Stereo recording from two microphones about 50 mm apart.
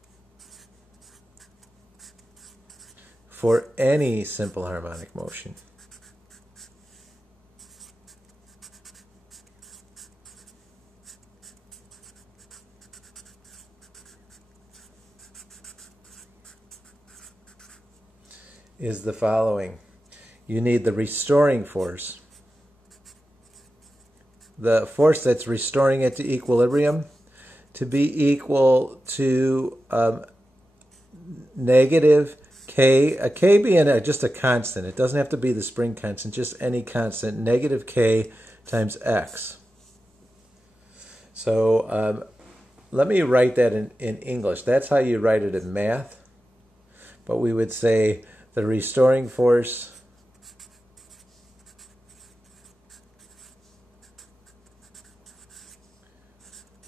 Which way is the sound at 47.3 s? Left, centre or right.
Right.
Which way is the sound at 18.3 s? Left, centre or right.
Right.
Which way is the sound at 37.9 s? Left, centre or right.
Right.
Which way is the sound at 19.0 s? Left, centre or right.
Centre.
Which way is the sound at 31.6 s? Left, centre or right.
Right.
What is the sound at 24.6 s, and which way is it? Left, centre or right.
Speech, right.